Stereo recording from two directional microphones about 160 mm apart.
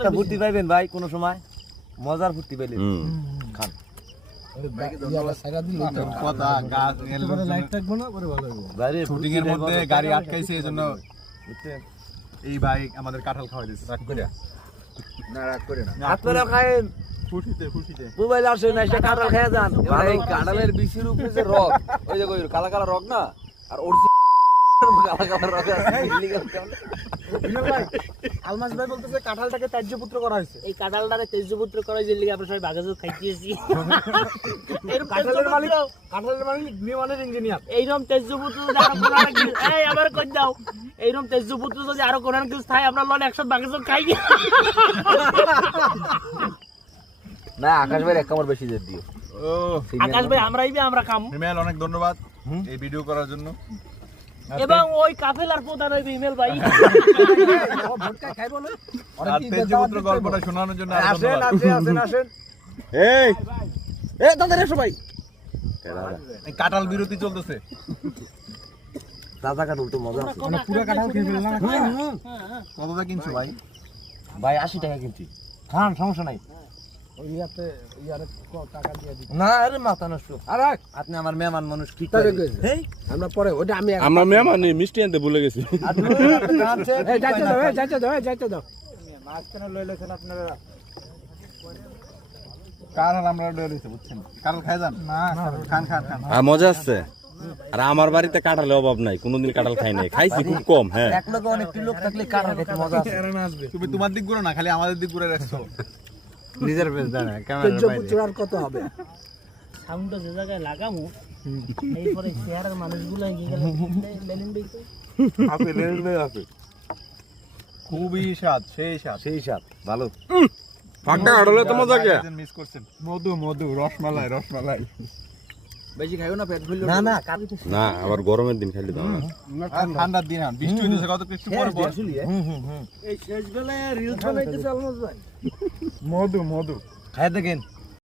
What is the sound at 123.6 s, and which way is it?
Speech, 55° right (ahead or behind).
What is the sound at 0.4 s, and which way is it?
Speech, 10° right (ahead or behind).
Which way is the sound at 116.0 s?
20° right (ahead or behind).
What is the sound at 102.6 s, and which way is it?
A man's voice, 25° right (ahead or behind).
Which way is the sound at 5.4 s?
25° right (ahead or behind).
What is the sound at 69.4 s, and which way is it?
Speech, 15° right (ahead or behind).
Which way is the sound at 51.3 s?
5° right (ahead or behind).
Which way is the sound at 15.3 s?
Centre (ahead or behind).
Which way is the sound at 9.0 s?
25° right (ahead or behind).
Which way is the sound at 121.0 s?
30° right (ahead or behind).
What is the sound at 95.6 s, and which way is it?
A man's voice, 25° right (ahead or behind).